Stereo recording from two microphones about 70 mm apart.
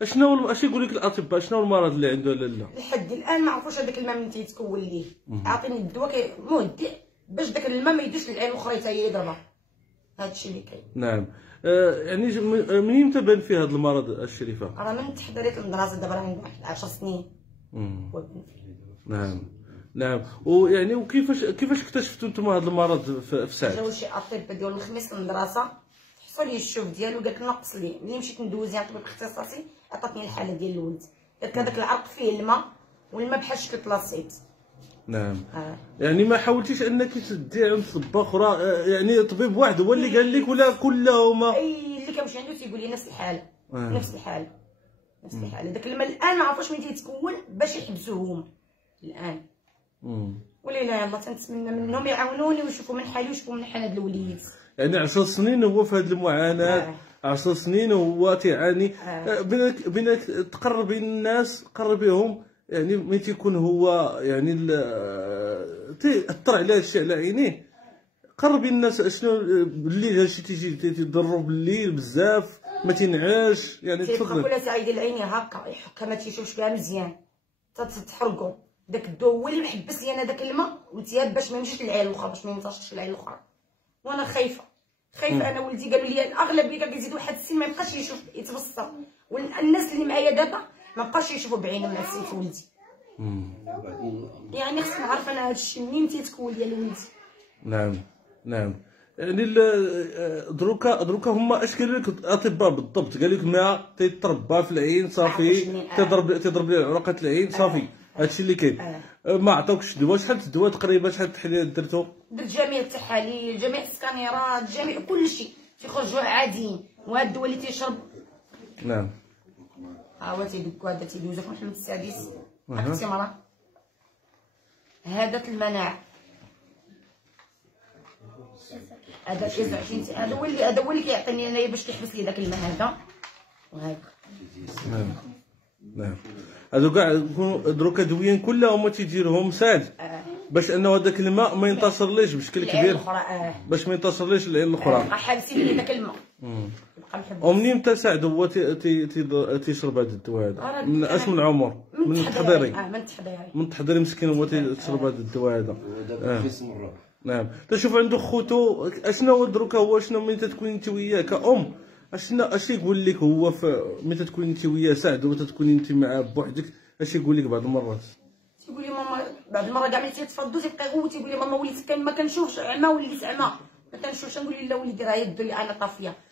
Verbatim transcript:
اشنو اش يقول لك الاطباء؟ شنو المرض اللي عنده لاله؟ لحد الان ما عرفوش هذاك الماء من تيتكون ليه. عاطيني الدواء مهدئ باش داك الماء ما يدوش للعين الاخرى حتى هي يضربها. هذا الشيء اللي كاين. نعم. آه يعني منين تبان فيه هذا المرض الشريفه؟ راه من تحضيرات المدرسه دابا راه عندي واحد عشر سنين. امم نعم نعم. ويعني وكيفاش كيفاش اكتشفتوا نتوما هذا المرض في ساعه؟ جاو شي اطباء ديال الخميس للمدرسه حصوا لي الشوف ديالو قال لك نقص لي. ملي مشيت ندوز عند طبيب اختصاصي عطاتني الحاله ديال الولد، قالت هذاك العرق فيه الماء والماء بحال شكل بلاصيت. نعم. آه. يعني ما حاولتيش انك تدي عند طب اخرى؟ يعني طبيب واحد هو اللي قال لك ولا كلهما؟ اي اللي كنمشي عنده تيقول لي نفس الحاله. آه. نفس الحاله نفس الحاله. داك الماء الان ما عرفوش من تيتكون باش يحبسوه هما الان. امم وليلى يلاه تنتمنى منهم يعاونوني ويشوفوا من حالي ويشوفوا من حال هاد الوليد. يعني عشر سنين هو في هاد المعاناه. آه. عشر سنين وهو تيعاني. آه. بينك بينك تقربي الناس قربيهم، يعني ملي تيكون هو يعني تيأثر على هادشي على عينيه، قربي الناس شنو بالليل هادشي تيجي تيضرو بالليل بزاف ما تينعاش. يعني تفضل. كل ساعه يدير العينيه هكا يحكها ما تيشوفش فيها مزيان تتحرقو. داك الضو هو اللي محبس لي انا داك الماء وتياب باش ما يمشيش للعين الاخرى، باش ما ينتشرش للعين الاخرى. وانا خايفه خايفه. انا ولدي قالوا لي الاغلبيه كان كيزيد واحد السن ما يبقاش يشوف يتبصر، والناس اللي معايا دابا ما بقاش يشوفوا بعينهم مع السيف ولدي. يعني خصني نعرف انا هذا الشيء منين تيتكون ليا لولدي. نعم نعم. يعني دروكا دروكا هما اش قالوا لك الاطباء بالضبط؟ قال لك ما تيتربى في العين صافي، تضرب تضرب ليه عروقه العين صافي. هادشي اللي كاين. آه. ما عطاوكش دواء؟ شحال الدواء تقريبا؟ شحال التحاليل درتو؟ درت جميع التحاليل، جميع السكانيرات، جميع كل شيء تيخرجوا عاديين. وهاد الدواء اللي تيشرب. نعم. ها هو تيدك هذا تيدوز في محمد السادس. هاك التمره هذا المناعه، هذا إزعاجين. هذا هو اللي هذا هو اللي كيعطيني انايا باش كيحبس لي داك الماء هذا وهذا. نعم نعم. هادو كاع دروك ادويين كلها هما تيديروهم مساعد. آه. باش انه هذاك الماء ما ينتصرليش بشكل كبير. آه. باش ما ينتصرليش العين الاخرى. يبقى حابسين لي داك الماء. يبقى محبس. ومنين تساعد هو تيشرب هذا الدواء هذا؟ من اش من العمر؟ من التحضيري. اه من التحضيري. من التحضيري مسكين هو تيشرب هذا الدواء هذا. دابا في مرة. نعم. تشوف عنده خوتو اشنو دروك هو شنو ملي تكون انت وياه كأم اشنو اش يقول لك هو ملي تكون انت وياه ساعد ولا تكون انت معاه بوحدك؟ اش يقول لك بعض المرات؟ تيقول لي ماما بعض المرات كاع ملي تيتفضوا تيبقى يغوت تيقول لي ماما وليت ما كنشوفش عمى وليت عمى ما كنشوفش. نقول له لا وليدي راه يدو لي انا طافيه.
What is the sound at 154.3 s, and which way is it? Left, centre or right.
Speech, left.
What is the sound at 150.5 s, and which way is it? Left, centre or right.
Speech, left.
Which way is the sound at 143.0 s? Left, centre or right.
Left.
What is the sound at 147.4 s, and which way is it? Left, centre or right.
A man's voice, left.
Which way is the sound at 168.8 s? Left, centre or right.
Left.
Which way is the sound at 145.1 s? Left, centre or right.
Left.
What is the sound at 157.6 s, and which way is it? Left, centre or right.
A man's voice, left.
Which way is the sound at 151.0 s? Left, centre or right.
Left.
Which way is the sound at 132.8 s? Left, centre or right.
Left.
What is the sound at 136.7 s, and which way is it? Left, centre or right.
A man's voice, left.